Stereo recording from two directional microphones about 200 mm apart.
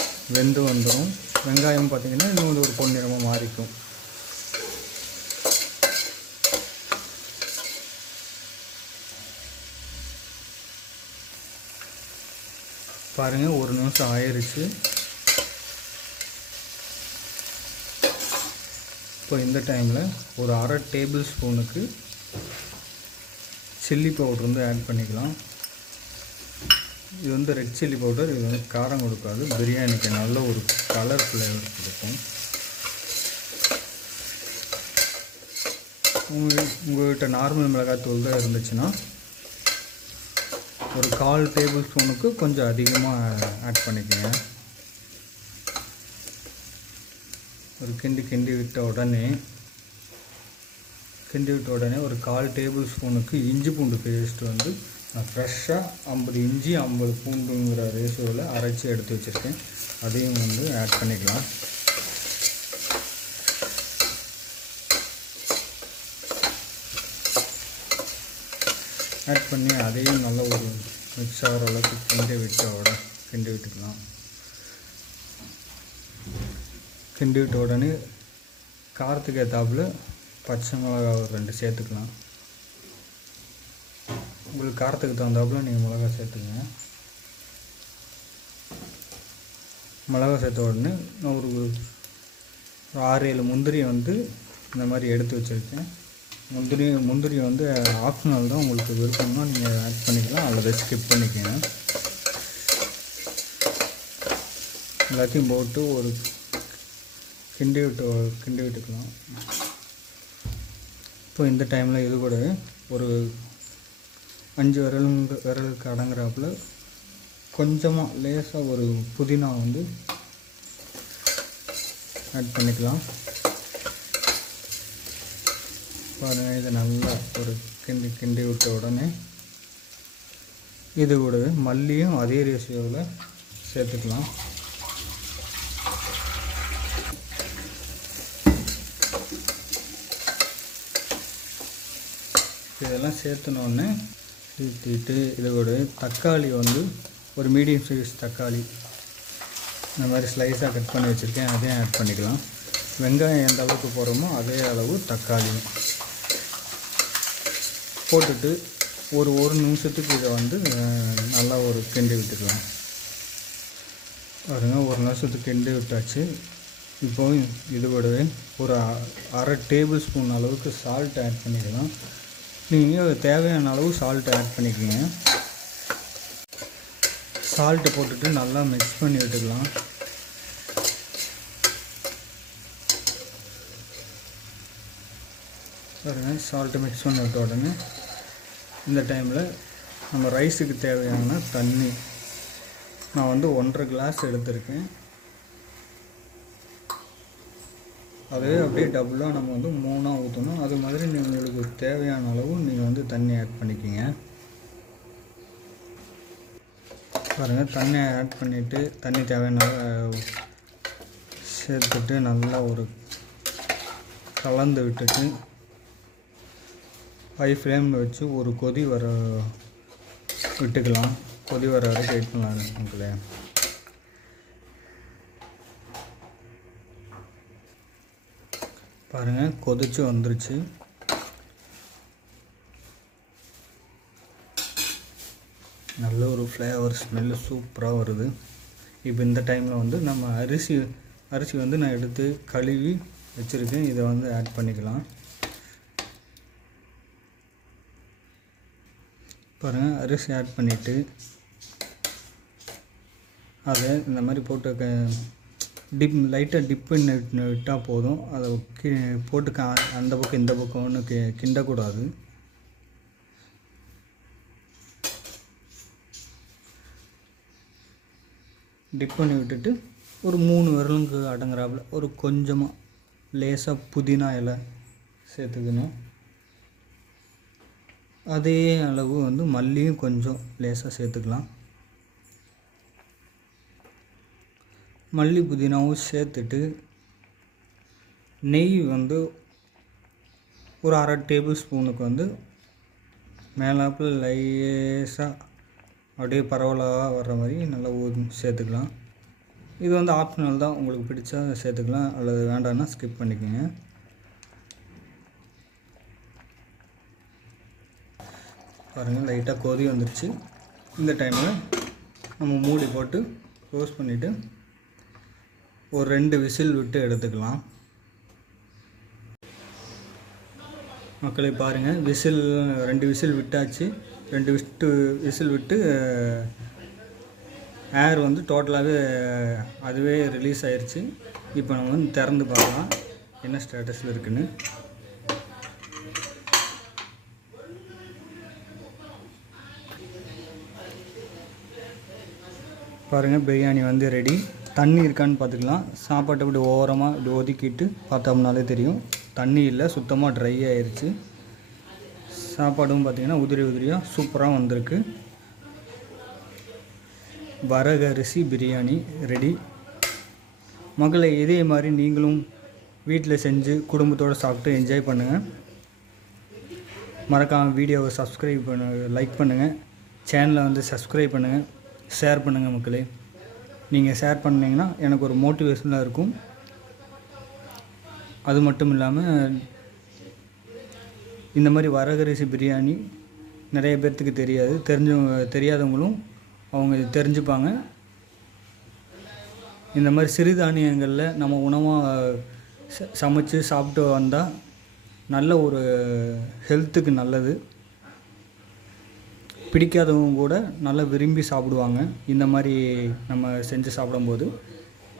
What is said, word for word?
வெந்து வந்துடும். வெங்காயம் பார்த்திங்கன்னா இன்னும் ஒரு பொன்னிறமாக மாறிக்கும். பாருங்கள், ஒரு நிமிஷம் ஆயிடுச்சு. இப்போ இந்த டைமில் ஒரு அரை டேபிள் ஸ்பூனுக்கு சில்லி பவுடர் வந்து ஆட் பண்ணிக்கலாம். இது வந்து ரெட் சில்லி பவுடர். இது வந்து காரம் கொடுக்காது, பிரியாணிக்கு நல்ல ஒரு கலர் ஃப்ளேவர் கொடுக்கும். உங்கள் உங்கள்கிட்ட நார்மல் மிளகாய்த்தூள் தான் இருந்துச்சுன்னா ஒரு கால் டேபிள் ஸ்பூனுக்கு கொஞ்சம் அதிகமாக ஆட் பண்ணிக்கோங்க. ஒரு கிண்டி கிண்டி விட்ட உடனே கிண்டி விட்ட உடனே ஒரு கால் டேபிள் ஸ்பூனுக்கு இஞ்சி பூண்டு பேஸ்ட்டு வந்து நான் ஃப்ரெஷ்ஷாக ஐம்பது இஞ்சி ஐம்பது பூண்டுங்கிற ரேஷியோவில் அரைச்சி எடுத்து வச்சுருக்கேன். அதையும் வந்து ஆட் பண்ணிக்கலாம். ஆட் பண்ணி அதையும் நல்ல ஒரு மிக்ஸ் ஆகிற அளவுக்கு கிண்டி விட்டோட கிண்டி விட்டுக்கலாம். கிண்டி விட்ட உடனே காரத்துக்கு ஏற்றாப்புல பச்சை மிளகா ஒரு ரெண்டு சேர்த்துக்கலாம். உங்களுக்கு காரத்துக்கு தகுந்தாப்புல நீங்கள் மிளகா சேர்த்துக்கங்க. மிளகா சேர்த்த உடனே நான் ஒரு ஆறு ஏழு முந்திரியை வந்து இந்த மாதிரி எடுத்து வச்சுருக்கேன். முந்திரி முந்திரி வந்து ஆப்ஷனல் தான், உங்களுக்கு விருப்பம்னா நீங்கள் ஆட் பண்ணிக்கலாம் அல்லது ஸ்கிப் பண்ணிக்கங்க. எல்லாத்தையும் போட்டு ஒரு கிண்டி விட்டு கிண்டி விட்டுக்கலாம். இப்போ இந்த டைமில் இது கூட ஒரு அஞ்சு விரலுங்க விரலுக்கு அடங்குறாப்புல கொஞ்சமாக லேசாக ஒரு புதினா வந்து ஆட் பண்ணிக்கலாம். பாருங்கள், இதை நல்லா ஒரு கிண்டி கிண்டி விட்ட உடனே இது கூட மல்லியும் அதே ரேஷியோவில் சேர்த்துக்கலாம். இதெல்லாம் சேர்த்துனோடனே சேர்த்துட்டு இது கூட தக்காளி வந்து ஒரு மீடியம் சைஸ் தக்காளி இந்த மாதிரி ஸ்லைஸாக கட் பண்ணி வச்சுருக்கேன், அதையும் ஆட் பண்ணிக்கலாம். வெங்காயம் எந்த அளவுக்கு போடுறோமோ அதே அளவு தக்காளியும் போட்டுட்டு ஒரு ஒரு நிமிஷத்துக்கு இதை வந்து நல்லா ஒரு கிண்டி விட்டுக்கலாம். பாருங்கள், ஒரு நிமிஷத்துக்கு கிண்டி விட்டாச்சு. இப்போ இது கூடவே ஒரு அரை டேபிள் ஸ்பூன் அளவுக்கு சால்ட் ஆட் பண்ணிக்கலாம். நீங்கள் தேவையான அளவு சால்ட் ஆட் பண்ணிக்கோங்க. சால்ட்டு போட்டுட்டு நல்லா மிக்ஸ் பண்ணி விட்டுக்கலாம். பாருங்கள், சால்ட்டு மிக்ஸ் பண்ணி விட்ட உடனே இந்த டைமில் நம்ம ரைஸுக்கு தேவையான தண்ணி நான் வந்து ஒன்றரை கிளாஸ் எடுத்திருக்கேன். அதே அப்படியே டபுளாக நம்ம வந்து மூணாக ஊற்றணும். அது மாதிரி உங்களுக்கு தேவையான அளவு நீங்கள் வந்து தண்ணி ஆட் பண்ணிக்கிங்க. பாருங்கள், தண்ணி ஆட் பண்ணிவிட்டு தண்ணி தேவையான சேர்த்துட்டு நல்லா ஒரு கலந்து விட்டுட்டு ஹை ஃப்ளேமில் வச்சு ஒரு கொதி வர விட்டுக்கலாம். கொதி வர வரைக்கும் வெயிட் பண்ணலாம் மக்களே. பாருங்கள், கொதிச்சு வந்துருச்சு. நல்ல ஒரு ஃப்ளேவர் ஸ்மெல்லு சூப்பராக வருது. இப்போ இந்த டைமில் வந்து நம்ம அரிசி அரிசி வந்து நான் எடுத்து கழுவி வச்சுருக்கேன். இதை வந்து ஆட் பண்ணிக்கலாம். பாருங்கள், அரிசி ஆட் பண்ணிவிட்டு அதை இந்த மாதிரி போட்டு க டிப் லைட்டாக டிப் பண்ணி விட்டால் போதும். அதை கி போட்டு க அந்த பக்கம் இந்த பக்கம் ஒன்று கி கிண்டக்கூடாது. டிப் பண்ணி விட்டுட்டு ஒரு மூணு விரலுக்கு அடங்குறாப்புல ஒரு கொஞ்சமாக லேசாக புதினா இலை சேர்த்துக்கணும். அதே அளவு வந்து மல்லியும் கொஞ்சம் லேசாக சேர்த்துக்கலாம். மல்லி புதினாவும் சேர்த்துட்டு நெய் வந்து ஒரு அரை டேபிள் ஸ்பூனுக்கு வந்து மேலாப்பில் லேசாக அப்படியே பரவலாக வர்ற மாதிரி நல்லா ஊ சேர்த்துக்கலாம். இது வந்து ஆப்ஷனல் தான், உங்களுக்கு பிடிச்சா சேர்த்துக்கலாம், அல்லது வேண்டாம்னா ஸ்கிப் பண்ணிக்கோங்க. பாருங்கள், லைட்டாக கொதி வந்துடுச்சு. இந்த டைமில் நம்ம மூடி போட்டு க்ளோஸ் பண்ணிவிட்டு ஒரு ரெண்டு விசில் விட்டு எடுத்துக்கலாம். மக்களை பாருங்கள், விசில் ரெண்டு விசில் விட்டாச்சு. ரெண்டு விட்டு விசில் விட்டு ஏர் வந்து டோட்டலாகவே அதுவே ரிலீஸ் ஆயிடுச்சு. இப்போ நம்ம வந்து திறந்து பார்க்கலாம் என்ன ஸ்டேட்டஸில் இருக்குன்னு. பாருங்கள், பிரியாணி வந்து ரெடி. தண்ணி இருக்கான்னு பார்த்துக்கலாம். சாப்பாட்டை இப்படி ஓரமாக இப்படி ஒதுக்கிட்டு பார்த்தோம்னாலே தெரியும் தண்ணி இல்லை, சுத்தமாக ட்ரை ஆயிடுச்சு. சாப்பாடும் பார்த்திங்கன்னா உதிரி உதிரியாக சூப்பராக வந்திருக்கு. வரகரிசி பிரியாணி ரெடி. மக்களை இதே மாதிரி நீங்களும் வீட்டில் செஞ்சு குடும்பத்தோடு சாப்பிட்டு என்ஜாய் பண்ணுங்கள். மறக்காமல் வீடியோவை சப்ஸ்கிரைப் பண்ண லைக் பண்ணுங்கள். சேனலை வந்து சப்ஸ்கிரைப் பண்ணுங்கள், ஷேர் பண்ணுங்கள். மக்களே, நீங்கள் ஷேர் பண்ணிங்கன்னா எனக்கு ஒரு மோட்டிவேஷனாக இருக்கும். அது மட்டும் இல்லாமல் இந்த மாதிரி வரகரிசி பிரியாணி நிறைய பேர்த்துக்கு தெரியாது. தெரிஞ்சவங்க தெரியாதவங்களும் அவங்க தெரிஞ்சுப்பாங்க. இந்த மாதிரி சிறுதானியங்களில் நம்ம உணவாக சமைச்சு சாப்பிட்டு வந்தால் நல்ல ஒரு ஹெல்த்துக்கு நல்லது. பிடிக்காதவங்க கூட நல்லா விரும்பி சாப்பிடுவாங்க இந்த மாதிரி நம்ம செஞ்சு சாப்பிடும்போது.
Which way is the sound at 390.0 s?
60° right (ahead or behind).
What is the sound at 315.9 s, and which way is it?
Speech, 65° right (ahead or behind).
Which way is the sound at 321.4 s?
60° right (ahead or behind).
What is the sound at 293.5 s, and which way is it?
Speech, 60° right (ahead or behind).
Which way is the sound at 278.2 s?
60° right (ahead or behind).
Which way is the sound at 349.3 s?
55° right (ahead or behind).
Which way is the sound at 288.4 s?
55° right (ahead or behind).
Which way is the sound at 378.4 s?
60° right (ahead or behind).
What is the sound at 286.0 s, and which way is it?
Speech, 60° right (ahead or behind).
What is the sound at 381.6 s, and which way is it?
A man's voice, 60° right (ahead or behind).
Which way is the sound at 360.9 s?
60° right (ahead or behind).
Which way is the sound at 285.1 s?
60° right (ahead or behind).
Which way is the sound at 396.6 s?
60° right (ahead or behind).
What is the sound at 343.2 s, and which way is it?
Speech, 55° right (ahead or behind).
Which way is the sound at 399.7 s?
60° right (ahead or behind).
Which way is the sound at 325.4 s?
65° right (ahead or behind).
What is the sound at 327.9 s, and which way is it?
Speech, 60° right (ahead or behind).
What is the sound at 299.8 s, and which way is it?
Speech, 60° right (ahead or behind).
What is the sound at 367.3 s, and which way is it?
Speech, 60° right (ahead or behind).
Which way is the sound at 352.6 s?
50° right (ahead or behind).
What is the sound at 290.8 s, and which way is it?
Speech, 65° right (ahead or behind).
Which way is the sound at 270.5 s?
60° right (ahead or behind).